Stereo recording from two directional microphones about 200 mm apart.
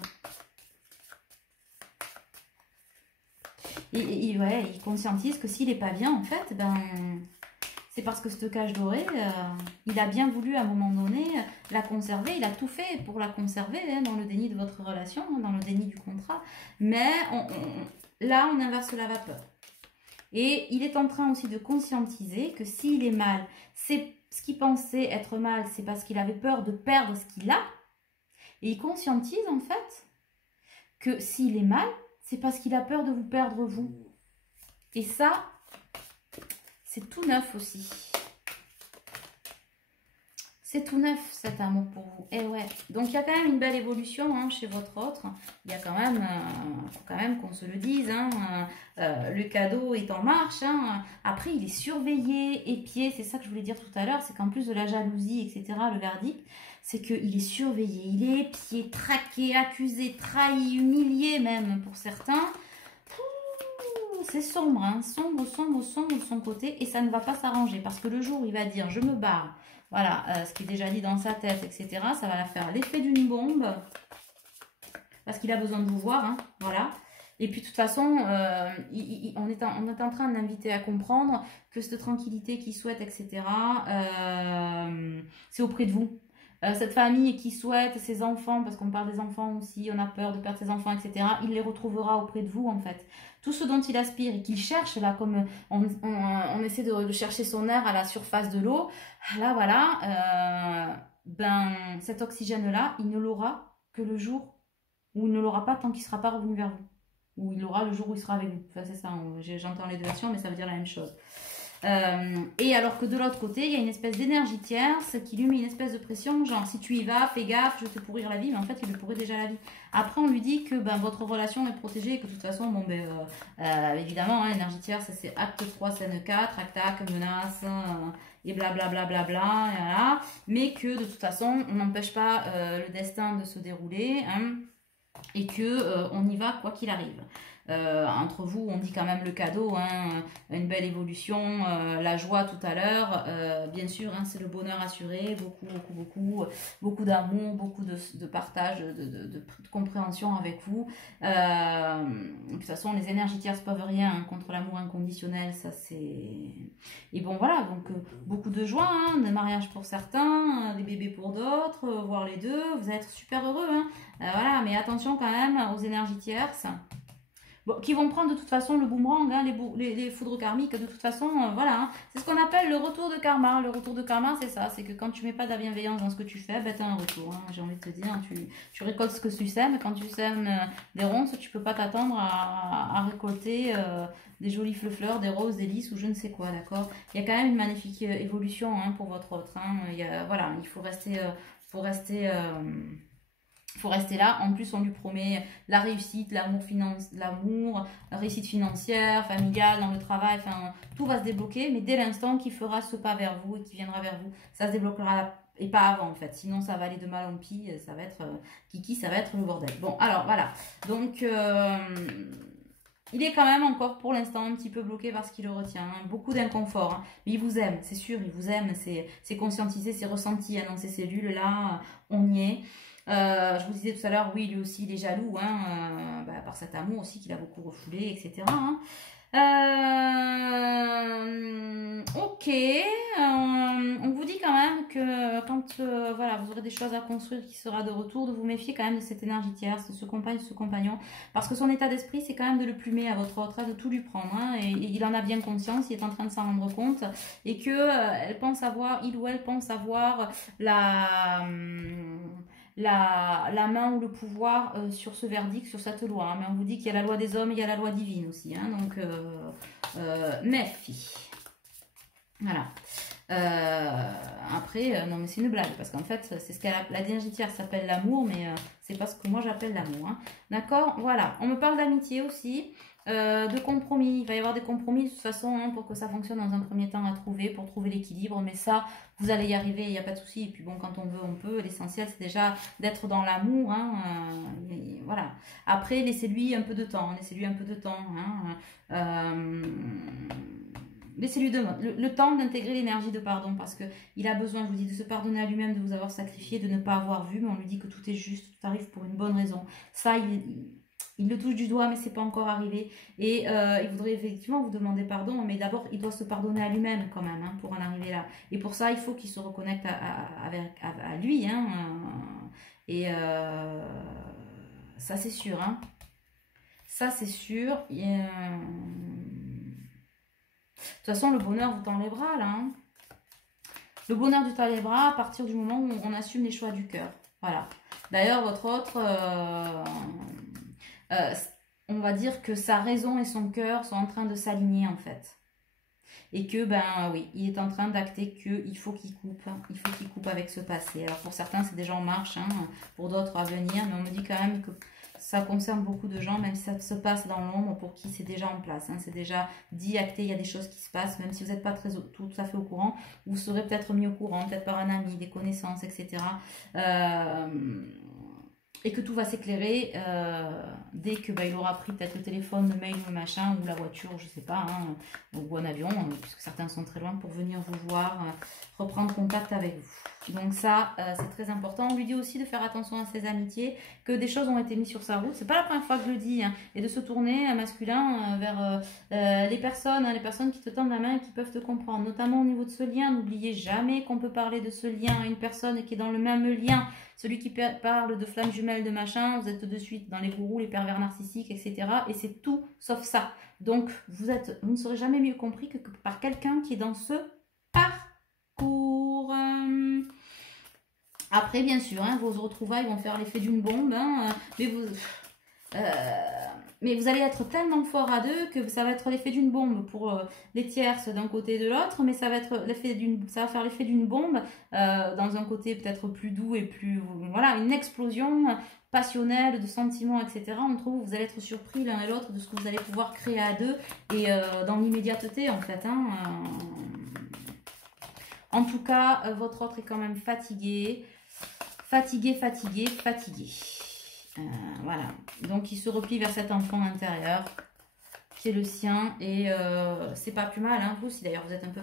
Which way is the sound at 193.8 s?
40° right (ahead or behind).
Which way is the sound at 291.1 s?
50° right (ahead or behind).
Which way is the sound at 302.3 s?
45° right (ahead or behind).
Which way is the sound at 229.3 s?
50° right (ahead or behind).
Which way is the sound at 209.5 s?
50° right (ahead or behind).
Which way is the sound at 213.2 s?
45° right (ahead or behind).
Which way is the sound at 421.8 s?
45° right (ahead or behind).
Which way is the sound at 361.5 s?
40° right (ahead or behind).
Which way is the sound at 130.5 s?
40° right (ahead or behind).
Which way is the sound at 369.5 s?
45° right (ahead or behind).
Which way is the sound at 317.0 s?
50° right (ahead or behind).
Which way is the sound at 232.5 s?
45° right (ahead or behind).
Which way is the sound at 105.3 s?
35° right (ahead or behind).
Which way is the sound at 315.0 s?
45° right (ahead or behind).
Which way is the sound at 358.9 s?
45° right (ahead or behind).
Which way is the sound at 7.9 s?
40° right (ahead or behind).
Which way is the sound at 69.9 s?
35° right (ahead or behind).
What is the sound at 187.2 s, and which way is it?
Speech, 45° right (ahead or behind).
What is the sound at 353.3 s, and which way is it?
Speech, 45° right (ahead or behind).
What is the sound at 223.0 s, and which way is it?
A woman's voice, 45° right (ahead or behind).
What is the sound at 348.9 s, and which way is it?
A woman's voice, 40° right (ahead or behind).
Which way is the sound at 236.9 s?
45° right (ahead or behind).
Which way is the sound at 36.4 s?
40° right (ahead or behind).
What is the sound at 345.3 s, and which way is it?
A woman's voice, 40° right (ahead or behind).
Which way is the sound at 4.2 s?
35° right (ahead or behind).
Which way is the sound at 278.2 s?
35° right (ahead or behind).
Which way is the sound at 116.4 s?
45° right (ahead or behind).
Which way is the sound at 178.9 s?
35° right (ahead or behind).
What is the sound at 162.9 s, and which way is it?
Speech, 40° right (ahead or behind).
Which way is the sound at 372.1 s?
45° right (ahead or behind).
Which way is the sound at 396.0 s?
40° right (ahead or behind).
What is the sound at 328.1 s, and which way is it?
A woman's voice, 45° right (ahead or behind).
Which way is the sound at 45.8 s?
50° right (ahead or behind).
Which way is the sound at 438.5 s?
45° right (ahead or behind).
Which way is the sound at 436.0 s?
40° right (ahead or behind).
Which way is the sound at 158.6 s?
35° right (ahead or behind).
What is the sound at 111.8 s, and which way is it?
A woman's voice, 45° right (ahead or behind).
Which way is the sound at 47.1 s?
50° right (ahead or behind).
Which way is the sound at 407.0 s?
40° right (ahead or behind).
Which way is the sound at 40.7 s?
40° right (ahead or behind).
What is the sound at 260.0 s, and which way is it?
Speech, 50° right (ahead or behind).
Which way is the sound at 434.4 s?
45° right (ahead or behind).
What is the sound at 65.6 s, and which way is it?
Speech, 40° right (ahead or behind).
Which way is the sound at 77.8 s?
45° right (ahead or behind).